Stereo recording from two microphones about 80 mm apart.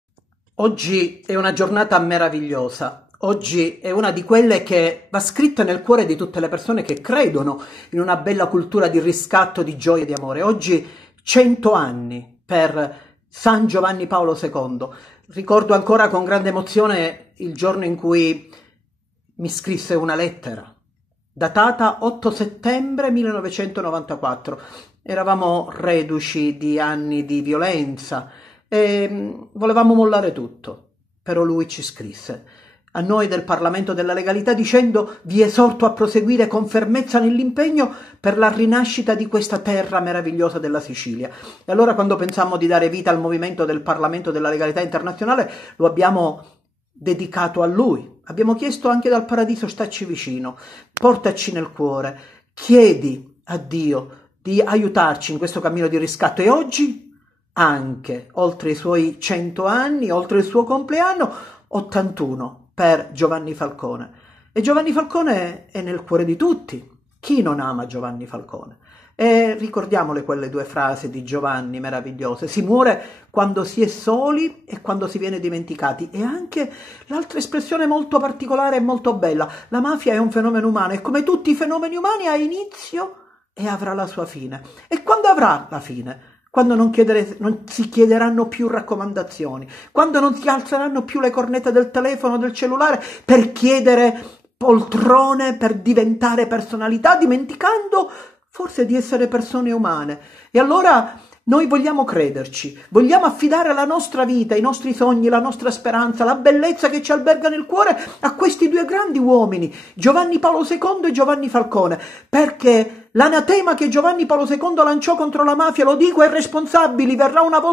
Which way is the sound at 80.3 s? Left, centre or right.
Centre.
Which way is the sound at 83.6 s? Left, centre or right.
Centre.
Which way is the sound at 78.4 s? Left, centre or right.
Centre.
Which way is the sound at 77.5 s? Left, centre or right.
Centre.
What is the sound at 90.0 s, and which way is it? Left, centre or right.
Speech, left.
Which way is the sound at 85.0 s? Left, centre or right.
Centre.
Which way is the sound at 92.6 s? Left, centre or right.
Left.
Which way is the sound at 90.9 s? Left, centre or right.
Centre.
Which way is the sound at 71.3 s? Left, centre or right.
Centre.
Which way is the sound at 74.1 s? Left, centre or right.
Centre.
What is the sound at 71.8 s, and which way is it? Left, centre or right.
Speech, centre.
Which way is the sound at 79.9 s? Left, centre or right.
Left.